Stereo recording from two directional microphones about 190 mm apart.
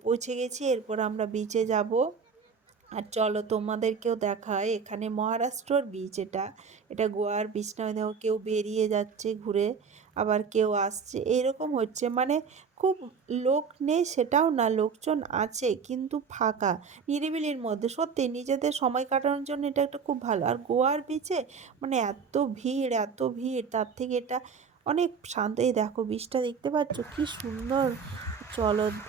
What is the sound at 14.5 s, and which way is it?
Speech, 35° right (ahead or behind).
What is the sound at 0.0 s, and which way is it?
Speech, 40° right (ahead or behind).